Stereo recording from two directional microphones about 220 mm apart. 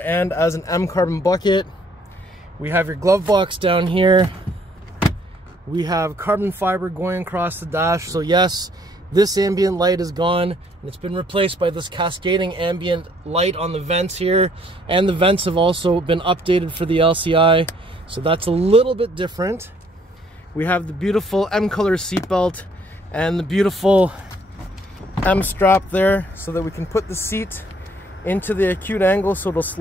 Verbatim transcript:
And as an M Carbon bucket, we have your glove box down here. We have carbon fiber going across the dash. So yes, this ambient light is gone, and it's been replaced by this cascading ambient light on the vents here. And the vents have also been updated for the L C I, so that's a little bit different. We have the beautiful M-Color seatbelt and the beautiful M strap there, so that we can put the seat into the acute angle so it'll slide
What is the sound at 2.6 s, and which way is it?
Speech, 10° right (ahead or behind).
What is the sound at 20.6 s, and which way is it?
Speech, 5° left (ahead or behind).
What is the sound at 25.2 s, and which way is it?
Speech, 10° left (ahead or behind).